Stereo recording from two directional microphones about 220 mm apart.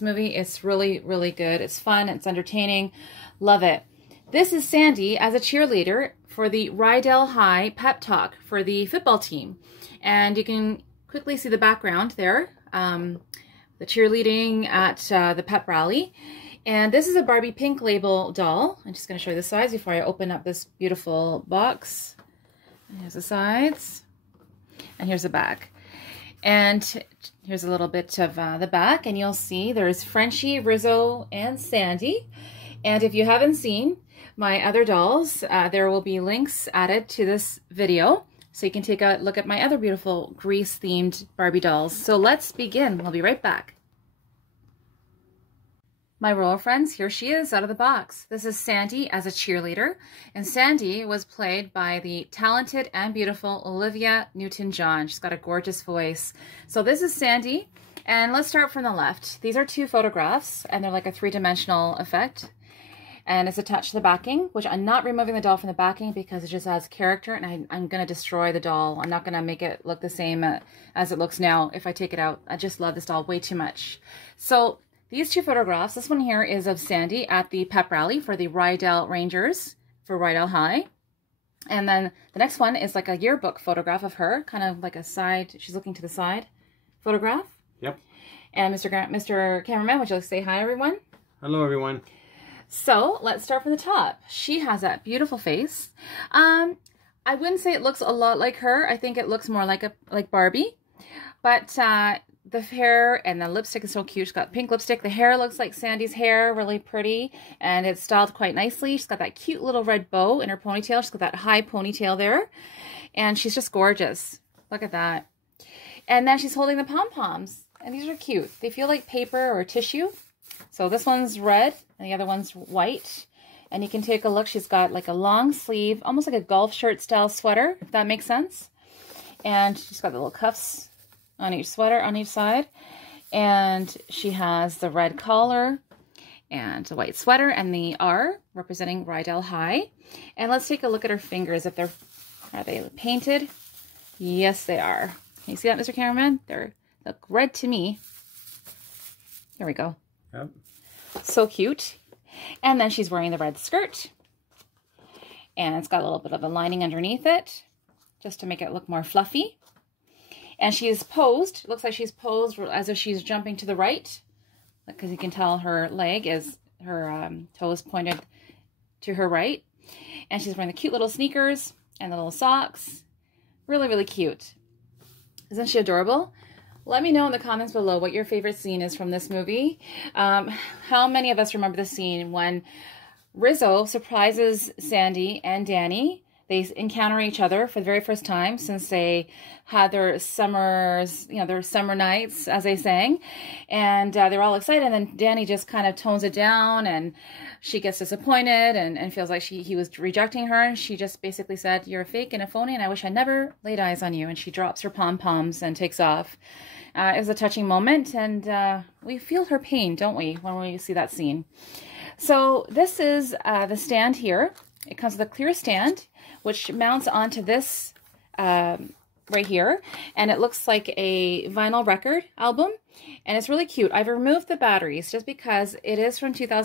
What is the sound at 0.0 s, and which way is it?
Speech, 45° left (ahead or behind).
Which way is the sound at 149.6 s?
35° left (ahead or behind).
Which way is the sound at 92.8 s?
35° left (ahead or behind).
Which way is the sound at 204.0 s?
40° left (ahead or behind).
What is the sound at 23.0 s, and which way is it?
A woman's voice, 40° left (ahead or behind).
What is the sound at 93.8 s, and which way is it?
A woman's voice, 40° left (ahead or behind).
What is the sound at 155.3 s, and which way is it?
Speech, 30° left (ahead or behind).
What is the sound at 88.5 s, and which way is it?
Speech, 35° left (ahead or behind).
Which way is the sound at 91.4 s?
5° right (ahead or behind).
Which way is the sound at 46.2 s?
40° left (ahead or behind).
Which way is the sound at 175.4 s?
30° left (ahead or behind).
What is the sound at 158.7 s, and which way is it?
A woman's voice, 35° left (ahead or behind).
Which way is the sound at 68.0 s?
35° left (ahead or behind).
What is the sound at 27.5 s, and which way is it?
Speech, 45° left (ahead or behind).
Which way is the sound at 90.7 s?
40° left (ahead or behind).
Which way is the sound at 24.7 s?
45° left (ahead or behind).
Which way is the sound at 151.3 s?
25° left (ahead or behind).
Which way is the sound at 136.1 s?
40° left (ahead or behind).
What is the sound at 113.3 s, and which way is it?
A woman's voice, 40° left (ahead or behind).